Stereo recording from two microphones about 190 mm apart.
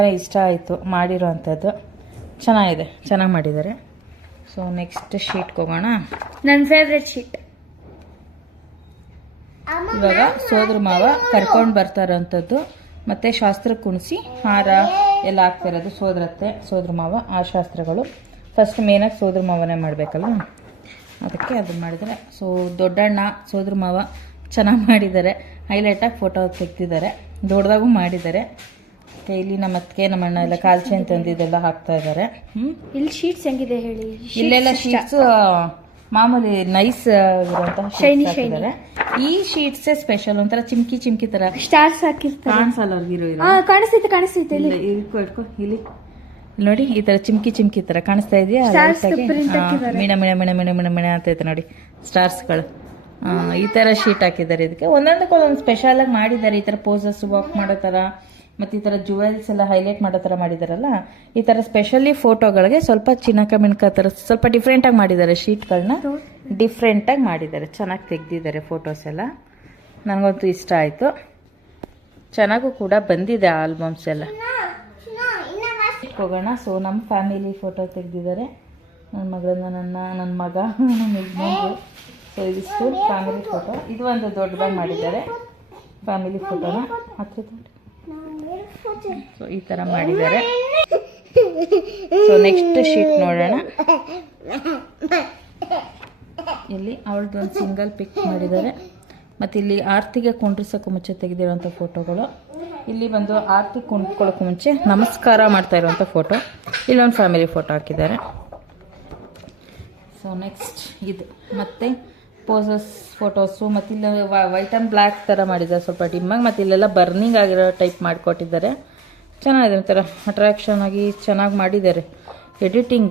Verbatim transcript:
ಇಷ್ಟ ಆಯಿತು ಮಾಡಿರೋ ಅಂಥದ್ದು. ಚೆನ್ನಾಗಿದೆ, ಚೆನ್ನಾಗಿ ಮಾಡಿದ್ದಾರೆ. ಸೊ ನೆಕ್ಸ್ಟ್ ಶೀಟ್ಗೆ ಹೋಗೋಣ. ನನ್ನ ಫೇವ್ರೆಟ್ ಶೀಟ್. ಇವಾಗ ಸೋದ್ರ ಮಾವ ಕರ್ಕೊಂಡು ಬರ್ತಾರಂಥದ್ದು ಮತ್ತು ಶಾಸ್ತ್ರಕ್ಕೆ ಕುಣಿಸಿ ಹಾರ ಎಲ್ಲ ಹಾಕ್ತಿರೋದು ಸೋದ್ರತ್ತೆ ಸೋದ್ರ ಮಾವ. ಆ ಶಾಸ್ತ್ರಗಳು ಫಸ್ಟ್ ಮೇನಾಗಿ ಸೋದ್ರ ಮಾವನೇ ಮಾಡಬೇಕಲ್ಲ, ಅದಕ್ಕೆ ಅದು ಮಾಡಿದ್ದಾರೆ. ಸೊ ದೊಡ್ಡಣ್ಣ ಸೋದ್ರ ಮಾವ ಚೆನ್ನಾಗಿ ಮಾಡಿದ್ದಾರೆ, ಹೈಲೈಟಾಗಿ ಫೋಟೋ ತೆಗ್ದಿದ್ದಾರೆ, ದೊಡ್ಡದಾಗೂ ಮಾಡಿದ್ದಾರೆ. ಕೈಲಿ ನಮ್ಮ ಅತ್ತಿಗೆ ನಮ್ಮ ಅಣ್ಣ ಎಲ್ಲ ಕಾಲ್ಚೆ ಅಂತಂದಿದ್ದೆಲ್ಲ ಹಾಕ್ತಾ ಇದ್ದಾರೆ. ಹ್ಮ್ ಇಲ್ಲಿ ಶೀಟ್ಸ್ ಹೆಂಗಿದೆ ಹೇಳಿ. ಇಲ್ಲೆಲ್ಲ ಶೀಟ್ಸ್ ಮಾಮೂಲಿ ನೈಸ್ ಇರುವಂತಹ ಶೈನಿ ಶೈನಿ. ಈ ಶೀಟ್ಸ್ ಸ್ಪೆಷಲ್, ಒಂಥರ ಚಿಮ್ಕಿ ಚಿಮ್ಕಿ ತರ ಸ್ಟಾರ್ಸ್ ಹಾಕಿರ್ತಾರೆ. ಕಾಣಿಸಲ್ಲ ಅವ್ರಿಗಿರೋ ಕಾಣಿಸ್ತೈತೆ ಕಾಣಿಸ್ತೈತೆ ಇಲ್ಲಿ ಇಟ್ಕೊ ಇಲ್ಲಿ ನೋಡಿ, ಈ ತರ ಚಿಮ್ಕಿ ಚಿಮ್ಕಿ ತರ ಕಾಣಿಸ್ತಾ ಇದೆಯಾ? ಮಿಣ ಮಿಣ ಮಿಣ ಮಿಣ ಮಿಣ ಮಿಣ ಅಂತೈತೆ ನೋಡಿ ಸ್ಟಾರ್ಸ್ಗಳು. ಈ ತರ ಶೀಟ್ ಹಾಕಿದ್ದಾರೆ. ಇದಕ್ಕೆ ಒಂದೊಂದಕ್ಕೆ ಒಂದೊಂದು ಸ್ಪೆಷಲ್ ಆಗಿ ಮಾಡಿದ್ದಾರೆ. ಈ ತರ ಪೋಸಸ್ ವಾಕ್ ಮಾಡೋ ತರ ಮತ್ತು ಈ ಥರ ಜುವೆಲ್ಸ್ ಎಲ್ಲ ಹೈಲೈಟ್ ಮಾಡೋ ಥರ ಮಾಡಿದಾರಲ್ಲ, ಈ ಥರ ಸ್ಪೆಷಲಿ ಫೋಟೋಗಳಿಗೆ ಸ್ವಲ್ಪ ಚಿನ್ನಕ ಮಿಣಕ ಥರ ಸ್ವಲ್ಪ ಡಿಫ್ರೆಂಟಾಗಿ ಮಾಡಿದ್ದಾರೆ. ಶೀಟ್ಗಳನ್ನ ಡಿಫ್ರೆಂಟಾಗಿ ಮಾಡಿದ್ದಾರೆ, ಚೆನ್ನಾಗಿ ತೆಗ್ದಿದ್ದಾರೆ ಫೋಟೋಸ್ ಎಲ್ಲ. ನನಗಂತೂ ಇಷ್ಟ ಆಯಿತು. ಚೆನ್ನಾಗೂ ಕೂಡ ಬಂದಿದೆ ಆಲ್ಬಮ್ಸ್ ಎಲ್ಲ. ಹೋಗೋಣ. ಸೊ ನಮ್ಮ ಫ್ಯಾಮಿಲಿ ಫೋಟೋ ತೆಗೆದಿದ್ದಾರೆ. ನನ್ನ ಮಗಳನ್ನ, ನನ್ನ ನನ್ನ ಮಗ, ನಮ್ಮ ಯಜಮಾನ್ರು. ಸೊ ಇದಿಷ್ಟು ಫ್ಯಾಮಿಲಿ ಫೋಟೋ. ಇದು ಒಂದು ದೊಡ್ಡದಾಗಿ ಮಾಡಿದ್ದಾರೆ ಫ್ಯಾಮಿಲಿ ಫೋಟೋನ. ಹತ್ರ ಸೊ ಈ ಥರ ಮಾಡಿದ್ದಾರೆ. ಸೊ ನೆಕ್ಸ್ಟ್ ಶೀಟ್ ನೋಡೋಣ. ಇಲ್ಲಿ ಅವಳದೊಂದು ಸಿಂಗಲ್ ಪಿಕ್ ಮಾಡಿದ್ದಾರೆ. ಮತ್ತು ಇಲ್ಲಿ ಆರತಿಗೆ ಕುಂಡ್ರಿಸೋಕ್ಕೂ ಮುಂಚೆ ತೆಗೆದಿರೋಂಥ ಫೋಟೋಗಳು. ಇಲ್ಲಿ ಬಂದು ಆರತಿ ಕುಂಡ್ಕೊಳ್ಳೋಕ್ಕೂ ಮುಂಚೆ ನಮಸ್ಕಾರ ಮಾಡ್ತಾ ಇರೋವಂಥ ಫೋಟೋ. ಇಲ್ಲೊಂದು ಫ್ಯಾಮಿಲಿ ಫೋಟೋ ಹಾಕಿದ್ದಾರೆ. ಸೊ ನೆಕ್ಸ್ಟ್ ಇದು ಮತ್ತು ಪೋಸಸ್ ಫೋಟೋಸು. ಮತ್ತು ಇಲ್ಲ ವೈಟ್ ಆ್ಯಂಡ್ ಬ್ಲ್ಯಾಕ್ ಥರ ಮಾಡಿದ್ದಾರೆ, ಸ್ವಲ್ಪ ಡಿಮ್ಮಾಗಿ. ಮತ್ತು ಇಲ್ಲೆಲ್ಲ ಬರ್ನಿಂಗ್ ಆಗಿರೋ ಟೈಪ್ ಮಾಡಿಕೊಟ್ಟಿದ್ದಾರೆ. ಚೆನ್ನಾಗಿದೆ, ಒಂಥರ ಅಟ್ರಾಕ್ಷನ್ ಆಗಿ ಚೆನ್ನಾಗಿ ಮಾಡಿದ್ದಾರೆ ಎಡಿಟಿಂಗ್.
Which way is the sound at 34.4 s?
55° right (ahead or behind).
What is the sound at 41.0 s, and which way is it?
Speech, 55° right (ahead or behind).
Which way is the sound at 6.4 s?
10° right (ahead or behind).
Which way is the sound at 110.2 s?
60° right (ahead or behind).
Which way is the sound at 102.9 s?
60° right (ahead or behind).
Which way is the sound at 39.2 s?
55° right (ahead or behind).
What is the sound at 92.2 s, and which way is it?
Speech, 5° right (ahead or behind).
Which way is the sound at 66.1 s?
15° right (ahead or behind).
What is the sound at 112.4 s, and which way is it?
A woman's voice, 65° right (ahead or behind).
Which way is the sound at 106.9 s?
45° right (ahead or behind).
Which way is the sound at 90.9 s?
50° right (ahead or behind).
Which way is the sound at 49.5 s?
45° right (ahead or behind).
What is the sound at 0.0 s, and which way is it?
A woman's voice, 25° right (ahead or behind).